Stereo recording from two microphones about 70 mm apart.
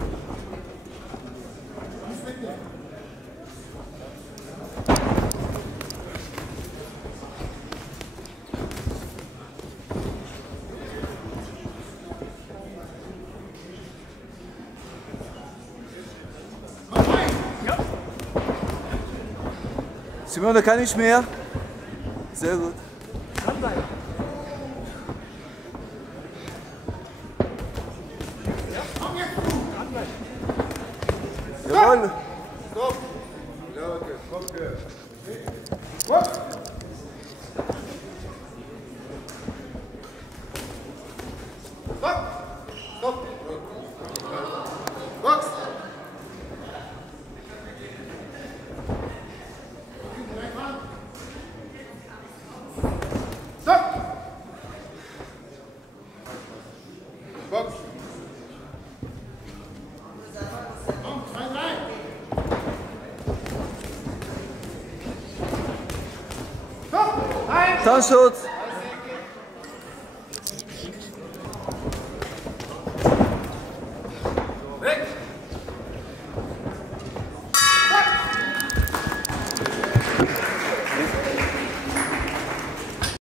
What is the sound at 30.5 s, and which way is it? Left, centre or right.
Run, centre.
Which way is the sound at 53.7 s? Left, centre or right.
Centre.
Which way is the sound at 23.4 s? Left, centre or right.
Left.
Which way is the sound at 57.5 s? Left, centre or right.
Centre.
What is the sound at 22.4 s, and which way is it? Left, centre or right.
Speech, centre.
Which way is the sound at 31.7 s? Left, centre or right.
Centre.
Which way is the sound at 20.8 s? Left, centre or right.
Centre.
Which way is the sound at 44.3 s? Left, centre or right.
Centre.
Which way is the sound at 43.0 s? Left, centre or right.
Centre.